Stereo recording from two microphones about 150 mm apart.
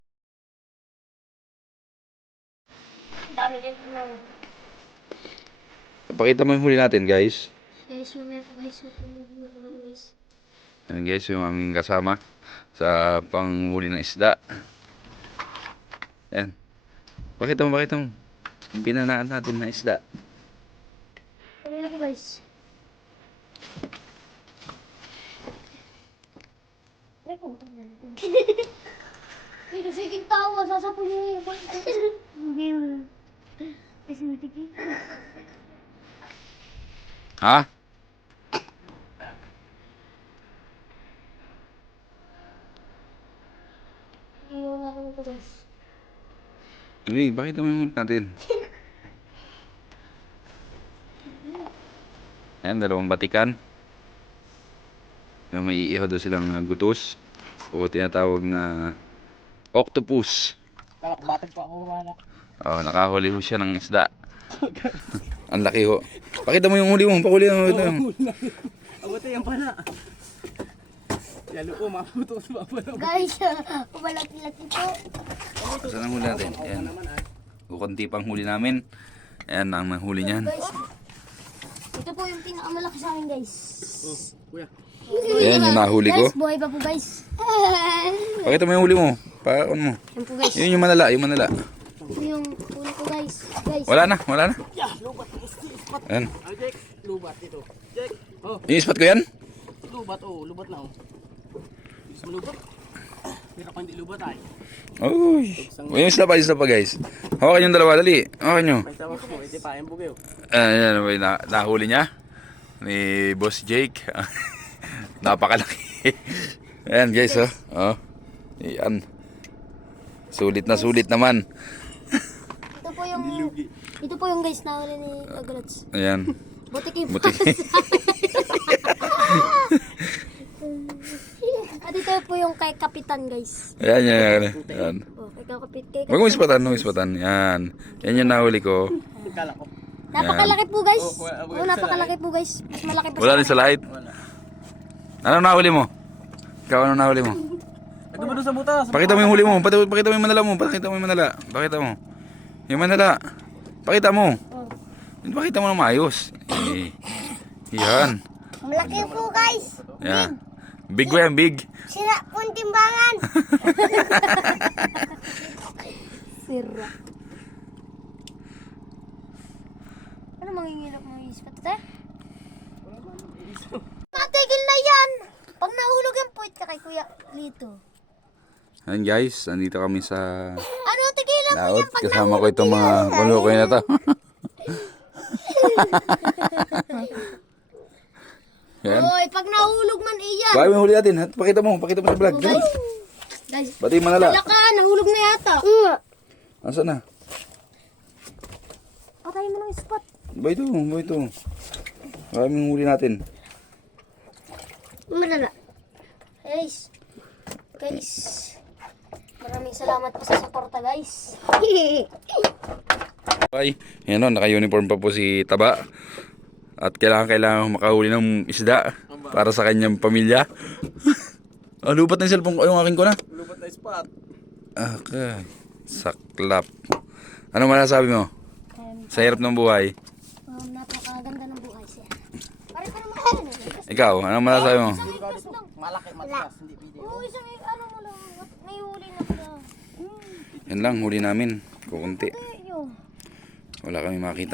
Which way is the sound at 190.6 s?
5° right (ahead or behind).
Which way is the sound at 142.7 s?
5° right (ahead or behind).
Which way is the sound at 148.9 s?
20° right (ahead or behind).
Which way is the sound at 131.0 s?
15° right (ahead or behind).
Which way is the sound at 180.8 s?
30° right (ahead or behind).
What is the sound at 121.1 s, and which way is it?
Speech, 20° right (ahead or behind).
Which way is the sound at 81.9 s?
20° right (ahead or behind).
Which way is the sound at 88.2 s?
10° right (ahead or behind).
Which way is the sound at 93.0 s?
5° right (ahead or behind).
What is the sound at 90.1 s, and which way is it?
Speech, 10° right (ahead or behind).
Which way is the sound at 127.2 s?
25° right (ahead or behind).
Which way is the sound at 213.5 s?
5° right (ahead or behind).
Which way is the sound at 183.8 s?
15° right (ahead or behind).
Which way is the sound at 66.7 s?
15° right (ahead or behind).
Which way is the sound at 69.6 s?
20° right (ahead or behind).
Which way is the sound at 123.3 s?
Centre (ahead or behind).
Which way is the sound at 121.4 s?
30° right (ahead or behind).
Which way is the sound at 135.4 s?
45° right (ahead or behind).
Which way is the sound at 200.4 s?
5° left (ahead or behind).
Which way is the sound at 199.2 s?
15° right (ahead or behind).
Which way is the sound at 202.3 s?
5° left (ahead or behind).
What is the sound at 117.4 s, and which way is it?
Speech, centre (ahead or behind).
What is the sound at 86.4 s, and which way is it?
Speech, centre (ahead or behind).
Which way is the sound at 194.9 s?
60° right (ahead or behind).